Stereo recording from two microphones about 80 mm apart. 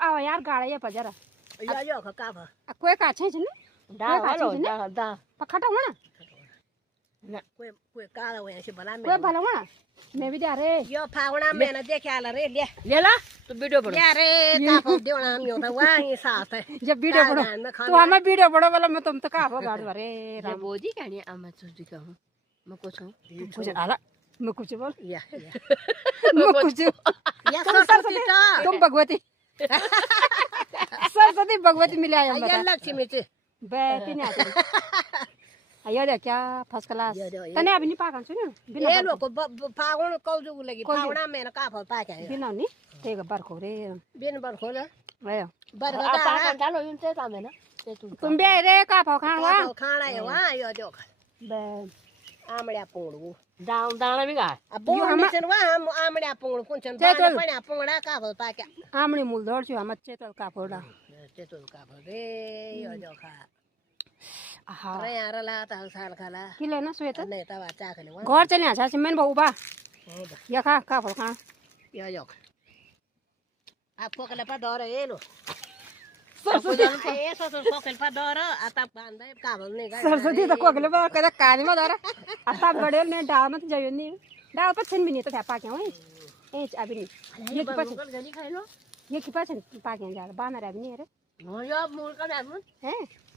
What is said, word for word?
आओ यार गाड़े पर जरा या जो का का कोई का छे ने दा हेलो दा दा पखटा होना ना कोई कोई काला होया से भला में कोई भला होना मैं भी दे रे यो फावणा में न देख आला रे ले ले ला तू वीडियो बना यार रे का हो देवना हम यो वा ये साथ है जब वीडियो बना तो हमें वीडियो बड़ा वाला मैं तुम तो का हो गाड़ रे रामोजी कहनी आ मैं तुझी का हूं मैं कुछ हूं कुछ आला मैं कुछ बोल या मैं कुछ या सरस्वती तुम भगवती सरस्वती भगवती मिले आया ये लक्ष्मी से बैठी नहीं आती आयो दे क्या फर्स्ट क्लास तने अभी नहीं पागल सुन ये लोग फागुन कौजू लगी फागुना में का फल पा के बिना नहीं ते बर खो रे बिन बर खो ले आयो बर का पागल डालो इनसे काम है ना तुम बे रे का फल खाना वा खाना है वा यो जो बे आमड़िया पोंगू दाम दाना भी गा अब बोल से वा हम आमड़िया पोंगू कुंचन बाण पण्या पोंगड़ा का फल पा के आमड़ी मूल धोर छु हम चेतल का फोड़ा चेतल का फल रे यो जो खा आहा रे यार ला ता साल खाला किले ना स्वेटर नहीं ता चा खले घर चले आ छ मेन बहु बा या खा का फल खा या यो आप फोकले पा दर ए लो सरस्वती ए सरस्वती फोकले पा दर आता बांध का बोल नहीं गा सरस्वती तो कोकले पा कदा कानी में दर आता बड़े ने डाल मत जायो नहीं डाल पर छन भी नहीं तो था पा के ओए ए अभी नहीं ये की पास जल्दी खाई लो ये की पास पा के जा बानर अभी नहीं रे हो या मूल का है हैं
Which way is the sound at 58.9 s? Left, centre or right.
Right.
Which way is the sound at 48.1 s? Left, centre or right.
Right.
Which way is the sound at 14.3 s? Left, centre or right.
Left.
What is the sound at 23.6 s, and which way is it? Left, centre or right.
Speech, right.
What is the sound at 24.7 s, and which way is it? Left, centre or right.
Speech, centre.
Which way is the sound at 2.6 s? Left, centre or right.
Right.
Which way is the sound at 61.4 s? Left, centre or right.
Centre.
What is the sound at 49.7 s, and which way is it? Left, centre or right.
Speech, left.